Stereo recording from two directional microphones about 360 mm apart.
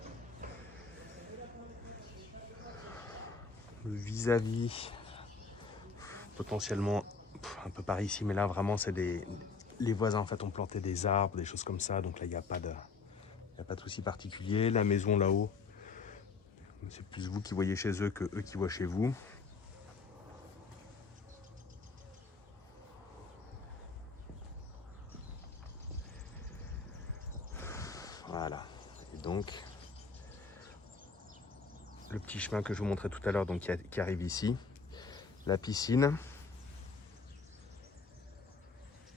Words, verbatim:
vis-à-vis potentiellement un peu par ici, mais là vraiment c'est des les voisins en fait ont planté des arbres, des choses comme ça, donc là il n'y a pas de il n'y a pas de souci particulier. La maison là-haut, c'est plus vous qui voyez chez eux que eux qui voient chez vous. Voilà, et donc le petit chemin que je vous montrais tout à l'heure, donc qui, a, qui arrive ici, la piscine,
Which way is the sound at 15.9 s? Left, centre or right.
Left.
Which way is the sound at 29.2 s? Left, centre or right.
Centre.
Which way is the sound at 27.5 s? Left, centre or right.
Centre.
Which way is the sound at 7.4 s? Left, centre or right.
Centre.